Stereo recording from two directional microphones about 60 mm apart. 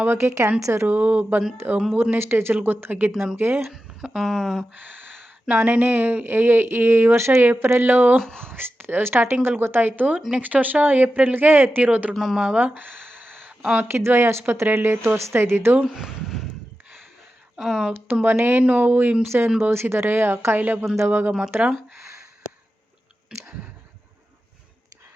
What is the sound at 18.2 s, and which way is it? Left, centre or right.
Speech, right.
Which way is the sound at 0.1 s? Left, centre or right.
Right.